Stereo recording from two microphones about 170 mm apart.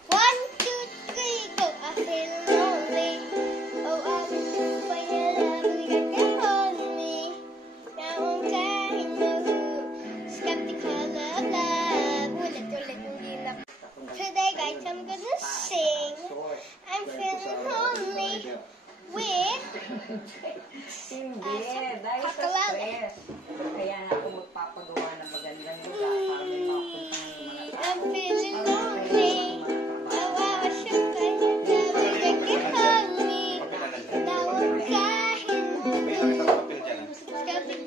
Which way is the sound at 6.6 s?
35° right (ahead or behind).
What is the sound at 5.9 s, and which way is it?
Music, 15° right (ahead or behind).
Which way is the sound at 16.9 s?
Centre (ahead or behind).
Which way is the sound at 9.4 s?
15° right (ahead or behind).